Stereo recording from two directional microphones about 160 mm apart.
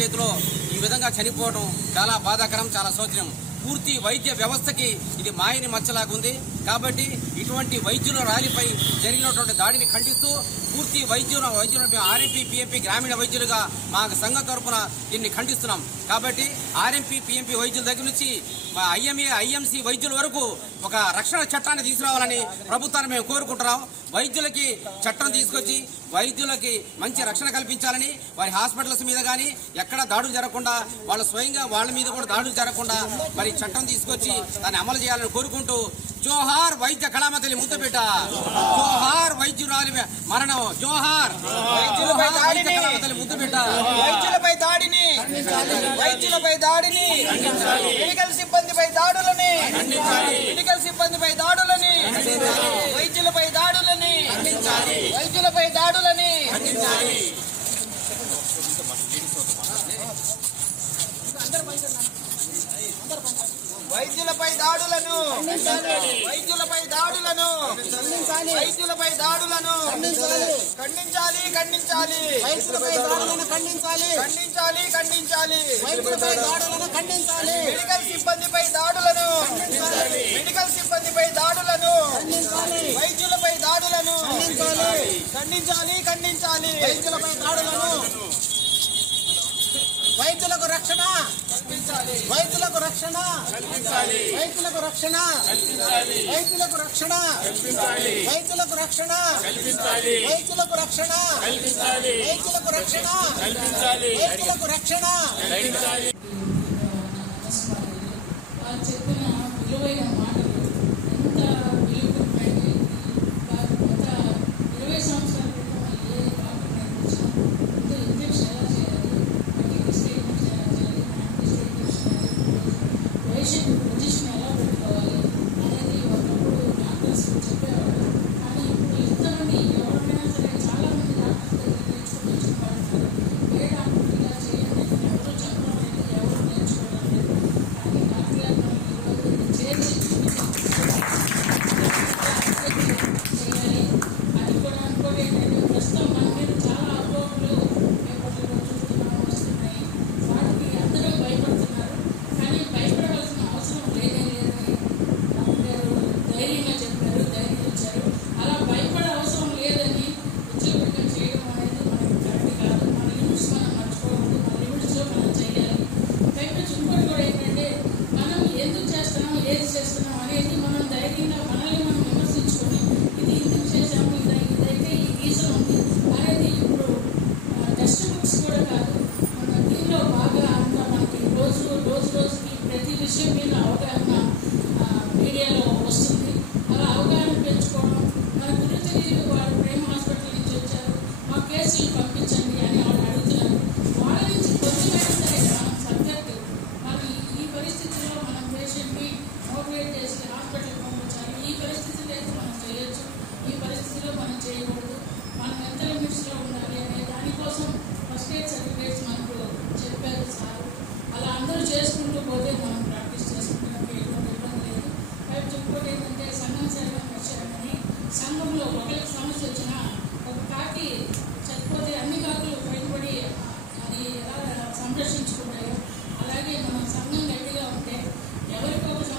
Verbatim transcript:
చేతిలో ఈ విధంగా చనిపోవడం చాలా బాధాకరం, చాలా శోచనీయం. పూర్తి వైద్య వ్యవస్థకి ఇది మాయని మచ్చలాగుంది. కాబట్టి ఇటువంటి వైద్యుల ర్యాలీపై జరిగినటువంటి దాడిని ఖండిస్తూ పూర్తి వైద్యుల వైద్యులు మేము ఆర్ఎంపీ పీఎంపీ గ్రామీణ వైద్యులుగా మా సంఘం తరఫున దీన్ని ఖండిస్తున్నాం. కాబట్టి ఆర్ఎంపీ పీఎంపీ వైద్యుల దగ్గర నుంచి ఐఎంఏ ఐఎంసీ వైద్యుల వరకు ఒక రక్షణ చట్టాన్ని తీసుకురావాలని ప్రభుత్వాన్ని మేము కోరుకుంటున్నాం. వైద్యులకి చట్టం తీసుకొచ్చి వైద్యులకి మంచి రక్షణ కల్పించాలని, వారి హాస్పిటల్స్ మీద కానీ ఎక్కడ దాడులు జరగకుండా, వాళ్ళు స్వయంగా వాళ్ళ మీద కూడా దాడులు జరగకుండా మరి చట్టం తీసుకొచ్చి దాన్ని అమలు చేయాలని కోరుకుంటూ జోహార్ వైద్య కళామతల్లి ముద్దబిడ్డ, జోహార్ వైద్యురాలి మరణం, జోహార్ వైద్యులపై దాడిని ముద్దబిడ్డ, వైద్యులపై దాడిని వైద్యులపై దాడిని మెడికల్ సిబ్బందిపై దాడులని మెడికల్ సిబ్బందిపై దాడులని వైద్యులపై దాడులని వైద్యులపై దాడులని వైద్యులపై దాడులను వైద్యులపై దాడులను వైద్యులపై దాడులను ఖండించాలి ఖండించాలి వైద్యులపై దాడులను ఖండించాలి ఖండించాలి ఖండించాలి వైద్యులపై దాడులను ఖండించాలి మెడికల్ సిబ్బందిపై దాడులను మెడికల్ సిబ్బందిపై దాడులను వైద్యులపై దాడులను ఖండించాలి ఖండించాలి వైద్యులపై దాడులను వైద్యులకు రక్షణ వైద్యులకు రక్షణ వైద్యులకు రక్షణ వైద్యులకు రక్షణ వైద్యులకు రక్షణ వైద్యులకు రక్షణ వైద్యులకు రక్షణ వైద్యులకు రక్షణ వారు చెప్పిన విలువైన మాటలు ఎంత విలువైనవి. గత ఇరవై సంవత్సరాల క్రితం ఏ డాక్టర్ నేర్పించిన ఇంత ఇంజక్షన్ ఎలా చేయాలి, పేషెంట్ పొజిషన్ ఎలా పెట్టుకోవాలి అనేది ఒకప్పుడు డాక్టర్స్ చెప్పేవారు. కానీ ఇప్పుడు ఇంతమంది ఎవరైనా సరే చాలా మంది డాక్టర్స్ దగ్గర నేర్చుకుని వచ్చిన ఏ డాక్టర్ ఇలా చేయండి ఎవరు చెప్పడం అనేది ఎవరు నేర్చుకోవడం లేదు. కానీ డాక్టర్ గారు చేసి చేయాలి. అది కూడా అనుకోని నేను ప్రస్తుతం మన మీద చాలా అపోహలు పేపర్లలో చూస్తున్నాం వస్తున్నాయి. వాటికి అందరూ భయపడుతున్నారు. కానీ భయపడవలసిన అవసరం లేదే లేదని డాక్టర్ గారు ధైర్యంగా చెప్పారు, ధైర్యం ఇచ్చారు. అలా భయపడే అవసరం లేదని ఉద్యోగంగా చేయడం అనేది మనకి కరెక్ట్ కాదు. మన లిమిట్స్ మనం మర్చిపోకూడదు, మన లిమిట్స్లో మనం చేయాలి. పైగా చుట్టుపక్కల కూడా ఏంటంటే మనం ఎందుకు చేస్తున్నాం, ఏది చేస్తున్నాం అనేది మనం ధైర్యంగా మనల్ని మనం విమర్శించుకొని ఇది ఎందుకు చేసాము, ఇది ఇదైతే ఈ రీజన్ ఉంది అనేది ఇప్పుడు టెక్స్ట్ బుక్స్ కూడా కాదు, మన దీనిలో బాగా అంత మనకి రోజు రోజు రోజుకి ప్రతి విషయం మీద అవగాహన మీడియాలో వస్తుంది. అలా అవగాహన పెంచుకోవడం, మన గురించి వారు ప్రేమ హాస్పిటల్ నుంచి వచ్చారు మా కేసులు పంపించండి అని వాళ్ళు అడుగుతున్నారు. వాళ్ళ నుంచి కొద్దిమైనా సరే మనం సబ్జెక్ట్ మనం ఈ పరిస్థితుల్లో మనం పేషెంట్ని మోటివేట్ చేసి హాస్పిటల్కి పంపించాలి. ఈ పరిస్థితులు అయితే మనం చేయొచ్చు, ఈ పరిస్థితిలో మనం చేయకూడదు, మనం ఎంత లిమిట్స్లో ఉండాలి అనే దానికోసం ఫస్ట్ ఎయిడ్ సర్టిఫికేట్స్ మనకు చెప్పారు సార్. అలా అందరూ చేసుకుంటూ పోతే మనం ప్రాక్టీస్ చేసుకుంటానికి ఎటువంటి ఇబ్బంది లేదు. పైపు చెప్పుకోవడం ఏంటంటే సంఘం సేవలు వచ్చారని సంఘంలో ఒకరికి సమస్య వచ్చినా ఒక కాకి చచ్చిపోతే అన్ని కాకులు బయటపడి అది ఎలా సంరక్షించుకుంటాయో అలాగే మనం సంఘం గట్టిగా ఉంటే ఎవరికి ఒక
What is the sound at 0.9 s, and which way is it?
Speech, 5° left (ahead or behind).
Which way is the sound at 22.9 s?
Centre (ahead or behind).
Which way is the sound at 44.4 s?
25° left (ahead or behind).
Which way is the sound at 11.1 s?
Centre (ahead or behind).